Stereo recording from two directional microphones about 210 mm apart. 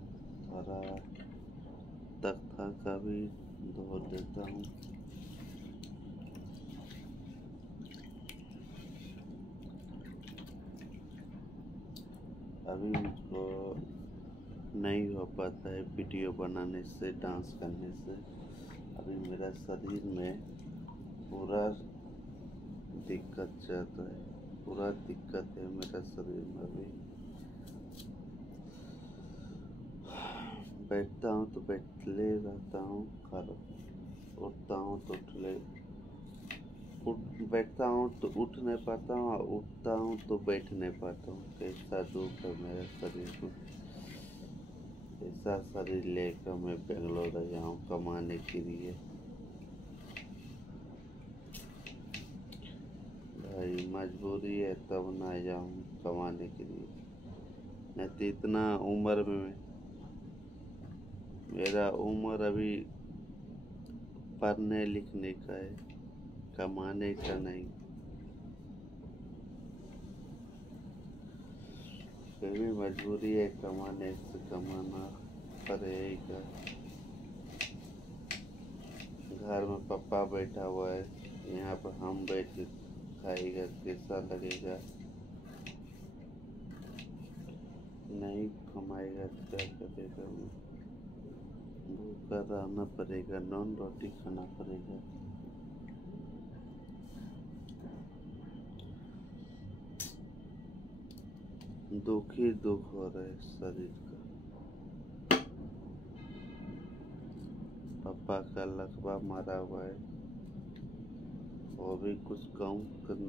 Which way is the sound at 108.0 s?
5° left (ahead or behind).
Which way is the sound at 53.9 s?
10° left (ahead or behind).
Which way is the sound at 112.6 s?
5° left (ahead or behind).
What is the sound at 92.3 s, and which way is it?
Speech, 5° left (ahead or behind).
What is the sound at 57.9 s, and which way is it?
Speech, 5° left (ahead or behind).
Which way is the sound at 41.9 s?
10° left (ahead or behind).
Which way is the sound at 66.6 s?
Centre (ahead or behind).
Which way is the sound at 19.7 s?
30° left (ahead or behind).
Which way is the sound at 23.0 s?
10° left (ahead or behind).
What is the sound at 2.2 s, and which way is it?
Speech, 5° left (ahead or behind).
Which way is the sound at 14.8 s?
5° left (ahead or behind).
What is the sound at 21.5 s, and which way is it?
Speech, 15° left (ahead or behind).